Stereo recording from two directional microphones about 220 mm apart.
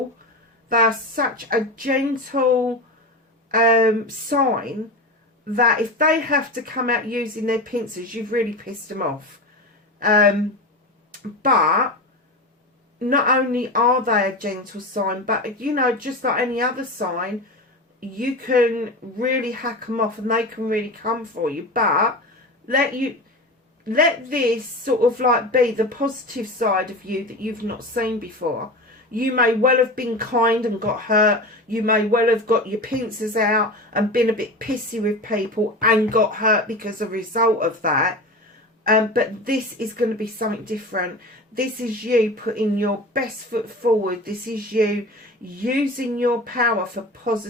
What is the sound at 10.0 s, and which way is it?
Speech, 40° right (ahead or behind).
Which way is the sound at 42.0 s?
40° right (ahead or behind).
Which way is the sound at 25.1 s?
40° right (ahead or behind).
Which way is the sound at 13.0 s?
40° right (ahead or behind).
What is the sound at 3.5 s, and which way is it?
Speech, 40° right (ahead or behind).